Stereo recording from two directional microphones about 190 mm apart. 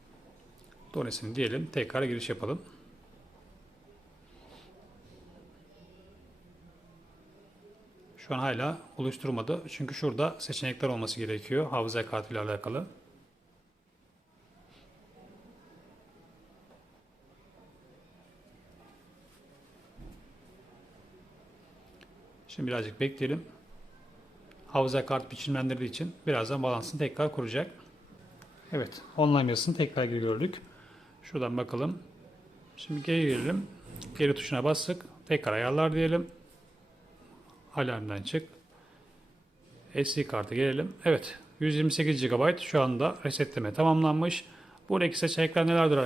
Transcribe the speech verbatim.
Donesini diyelim. Tekrar giriş yapalım. Şu an hala oluşturmadı. Çünkü şurada seçenekler olması gerekiyor. Hafıza kartıyla alakalı. Şimdi birazcık bekleyelim. Hafıza kart biçimlendirdiği için birazdan bağlantısını tekrar kuracak. Evet. Online yazısını tekrar geri gördük. Şuradan bakalım. Şimdi geri gelelim. Geri tuşuna bastık. Tekrar ayarlar diyelim. Alarmdan çık. S D kartı gelelim. Evet. yüz yirmi sekiz gigabayt şu anda resetleme tamamlanmış. Buradaki seçenekler nelerdir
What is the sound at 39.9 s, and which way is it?
A man's voice, 5° right (ahead or behind).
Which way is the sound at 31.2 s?
Centre (ahead or behind).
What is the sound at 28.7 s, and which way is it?
Speech, 15° left (ahead or behind).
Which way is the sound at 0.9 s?
5° left (ahead or behind).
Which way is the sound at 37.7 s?
Centre (ahead or behind).